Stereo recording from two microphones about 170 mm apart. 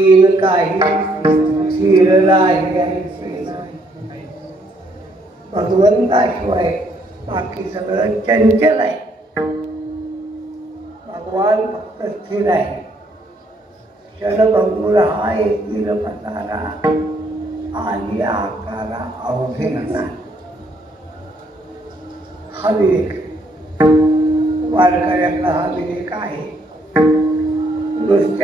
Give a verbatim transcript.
काय शिरलाय भगवंताशिवाय बाकी सगळं चंचल आहे. भगवान फक्त स्थिर आहे. क्षणभंगुर हा येतील पसारा आली आकारा अवघे म्हणा हा विवेक वारकऱ्यातला हा विवेक आहे.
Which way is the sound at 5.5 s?
40° right (ahead or behind).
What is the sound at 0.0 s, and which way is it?
A man's voice, 30° right (ahead or behind).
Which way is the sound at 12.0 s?
20° right (ahead or behind).